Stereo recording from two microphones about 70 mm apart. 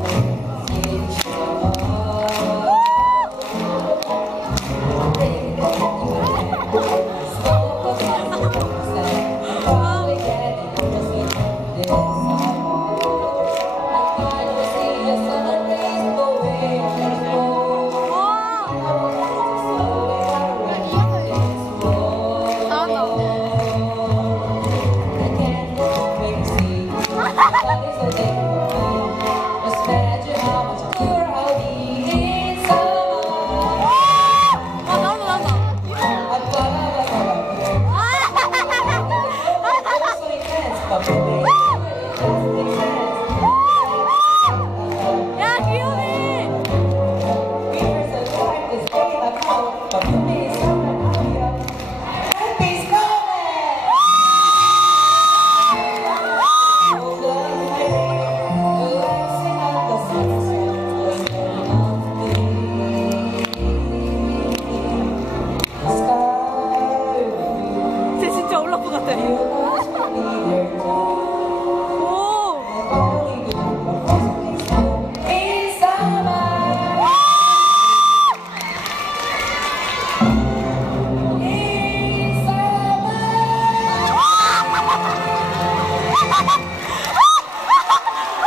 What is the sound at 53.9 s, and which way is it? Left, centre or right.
Music, centre.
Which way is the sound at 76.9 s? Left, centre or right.
Centre.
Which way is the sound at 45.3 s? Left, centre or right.
Centre.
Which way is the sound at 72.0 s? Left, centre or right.
Right.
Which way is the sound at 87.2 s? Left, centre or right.
Centre.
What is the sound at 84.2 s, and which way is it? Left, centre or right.
Crowd, centre.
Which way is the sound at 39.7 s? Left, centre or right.
Centre.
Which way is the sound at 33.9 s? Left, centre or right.
Centre.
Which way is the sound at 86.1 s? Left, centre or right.
Centre.